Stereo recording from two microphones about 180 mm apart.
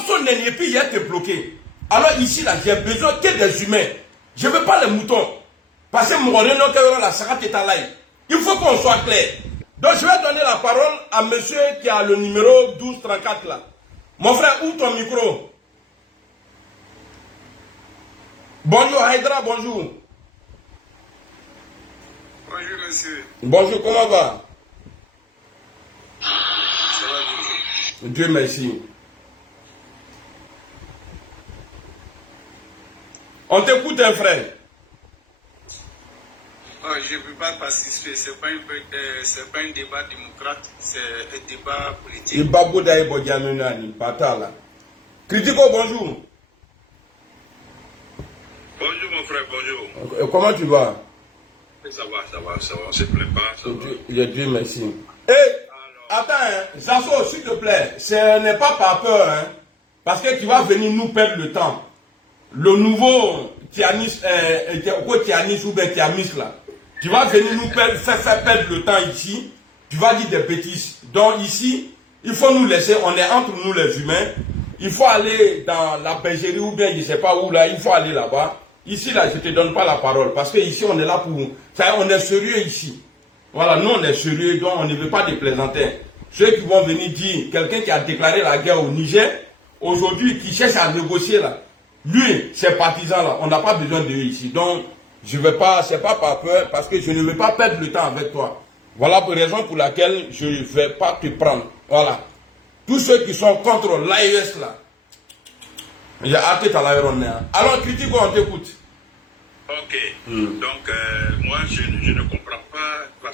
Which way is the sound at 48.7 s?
10° right (ahead or behind).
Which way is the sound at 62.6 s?
10° right (ahead or behind).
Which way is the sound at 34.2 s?
10° right (ahead or behind).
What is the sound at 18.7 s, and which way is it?
Speech, 10° right (ahead or behind).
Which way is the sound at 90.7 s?
15° right (ahead or behind).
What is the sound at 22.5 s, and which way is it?
Speech, 10° right (ahead or behind).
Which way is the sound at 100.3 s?
45° left (ahead or behind).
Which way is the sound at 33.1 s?
10° right (ahead or behind).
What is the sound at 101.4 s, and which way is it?
A man's voice, 15° right (ahead or behind).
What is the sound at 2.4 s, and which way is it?
Speech, 10° right (ahead or behind).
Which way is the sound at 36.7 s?
10° right (ahead or behind).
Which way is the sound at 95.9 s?
15° right (ahead or behind).